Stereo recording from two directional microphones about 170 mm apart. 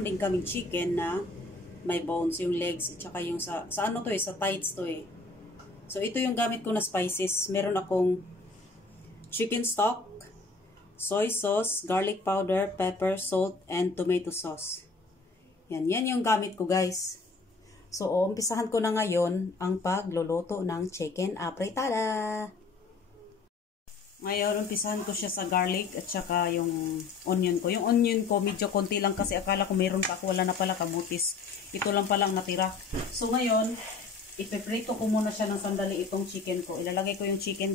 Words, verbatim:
Din kaming chicken na may bones, yung legs, tsaka yung sa, sa ano to eh, sa thighs to eh. So, ito yung gamit ko na spices. Meron akong chicken stock, soy sauce, garlic powder, pepper, salt, and tomato sauce. Yan, yan yung gamit ko guys. So, umpisahan ko na ngayon ang pagluluto ng chicken apretada. Ngayon, umpisahan ko siya sa garlic at saka yung onion ko. Yung onion ko, medyo konti lang kasi akala ko mayroon pa ako. Wala na pala kamutis. Ito lang palang natira. So, ngayon, ipiprito ko muna siya ng sandali itong chicken ko. Ilalagay ko yung chicken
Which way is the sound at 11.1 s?
15° left (ahead or behind).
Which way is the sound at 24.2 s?
60° left (ahead or behind).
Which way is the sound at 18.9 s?
15° left (ahead or behind).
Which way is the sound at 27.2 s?
65° left (ahead or behind).